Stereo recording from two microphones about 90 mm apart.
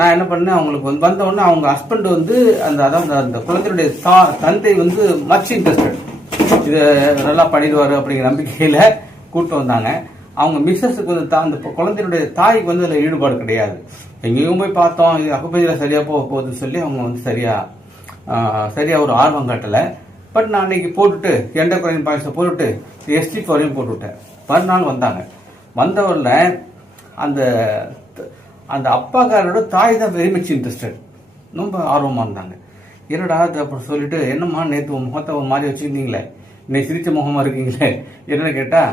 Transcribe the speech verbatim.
நான் என்ன பண்ணேன், அவங்களுக்கு வந்து வந்த உடனே அவங்க ஹஸ்பண்ட் வந்து அந்த அதாவது அந்த குழந்தையுடைய தா தந்தை வந்து மச் இன்ட்ரெஸ்டட், இது நல்லா பண்ணிடுவாரு அப்படிங்கிற நம்பிக்கையில கூப்பிட்டு வந்தாங்க. அவங்க மிஸ்ஸஸுக்கு வந்து அந்த குழந்தையுடைய தாய்க்கு வந்து அதில் ஈடுபாடு கிடையாது. எங்கேயும் போய் பார்த்தோம், இது அக்குபஞ்சர் சரியா போக போகுதுன்னு சொல்லி அவங்க வந்து சரியா சரியா ஒரு ஆர்வம் காட்டலை. பட் நான் அன்னைக்கு போட்டுட்டு எண்டோக்ரைன் பாயிண்ட்ஸை போட்டுட்டு எஸ்டி வரையும் போட்டுவிட்டேன். மறுநாள் வந்தாங்க. வந்தவரில் அந்த அந்த அப்பாக்காரோட தாய் தான் வெரி மச் இன்ட்ரெஸ்டட், ரொம்ப ஆர்வமாக இருந்தாங்க. என்னடா அப்படி சொல்லிட்டு, என்னம்மா நேற்று முகத்தை ஒரு மாதிரி வச்சுருந்தீங்களே, இன்னைக்கு சிரிச்ச முகமாக இருக்கீங்களே என்னன்னு கேட்டால்,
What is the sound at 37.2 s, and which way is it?
A man's voice, 25° left (ahead or behind).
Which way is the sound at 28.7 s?
25° left (ahead or behind).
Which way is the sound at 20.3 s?
20° left (ahead or behind).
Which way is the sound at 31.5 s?
25° left (ahead or behind).